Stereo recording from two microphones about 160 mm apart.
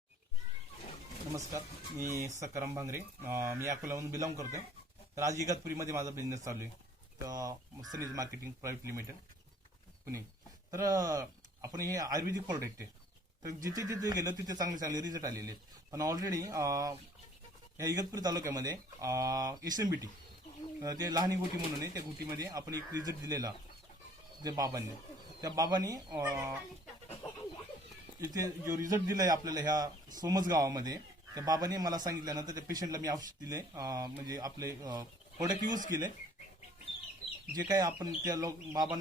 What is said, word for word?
नमस्कार, मी सकाराम भांगरे, मी अकोल्याहून बिलॉंग करते. तर आज इगतपुरीमध्ये माझा बिझनेस चालू आहे, तर Sunny's marketing private limited Pune. तर आपण हे आयुर्वेदिक प्रोडक्ट आहे, तर जिथे जिथे गेलो तिथे चांगले चांगले रिझल्ट आलेले आहेत. पण ऑलरेडी या इगतपुरी तालुक्यामध्ये एस एम बी टी ते लहानी गोटी म्हणून आहे, त्या गोटीमध्ये आपण एक रिझल्ट दिलेला त्या बाबांनी. त्या बाबांनी इथे जो रिझल्ट दिलाय आपल्याला ह्या सोमस गावामध्ये, त्या बाबांनी मला सांगितल्यानंतर त्या पेशंटला मी औषध दिले, म्हणजे आपले प्रोडक्ट यूज केले. जे काही आपण त्या लोक बाबांना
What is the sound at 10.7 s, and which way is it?
Speech, 20° right (ahead or behind).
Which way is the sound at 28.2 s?
20° right (ahead or behind).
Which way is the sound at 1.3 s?
20° right (ahead or behind).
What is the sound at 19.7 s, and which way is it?
A man's voice, 25° right (ahead or behind).